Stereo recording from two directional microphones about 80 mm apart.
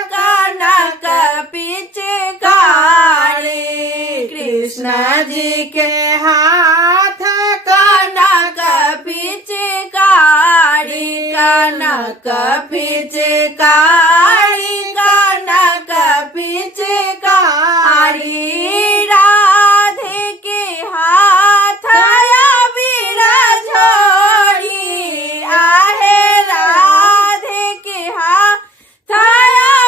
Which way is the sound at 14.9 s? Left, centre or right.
Left.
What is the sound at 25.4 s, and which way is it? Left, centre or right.
Singing, left.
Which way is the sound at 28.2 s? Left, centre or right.
Left.